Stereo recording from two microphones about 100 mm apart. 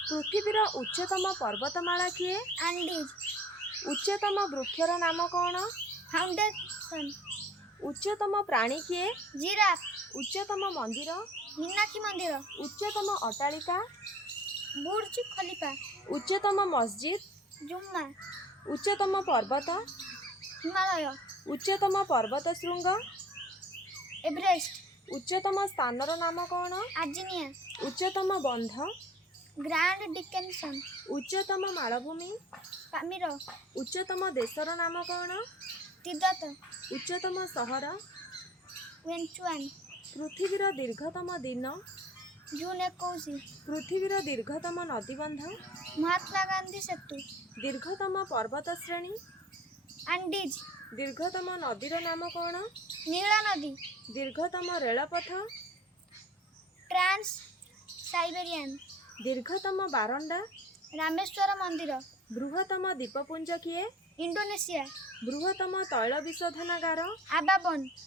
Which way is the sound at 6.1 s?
10° left (ahead or behind).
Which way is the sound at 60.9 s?
5° left (ahead or behind).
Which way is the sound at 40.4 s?
35° left (ahead or behind).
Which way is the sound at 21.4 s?
40° left (ahead or behind).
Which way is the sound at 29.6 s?
5° left (ahead or behind).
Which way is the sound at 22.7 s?
45° left (ahead or behind).